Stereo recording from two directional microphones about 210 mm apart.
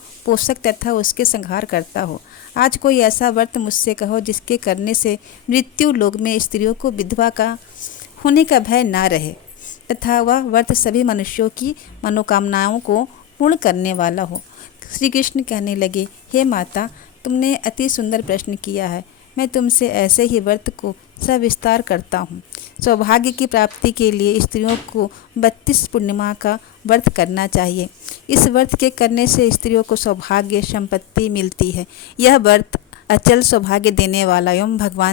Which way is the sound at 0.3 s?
40° left (ahead or behind).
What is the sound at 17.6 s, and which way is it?
Speech, 40° left (ahead or behind).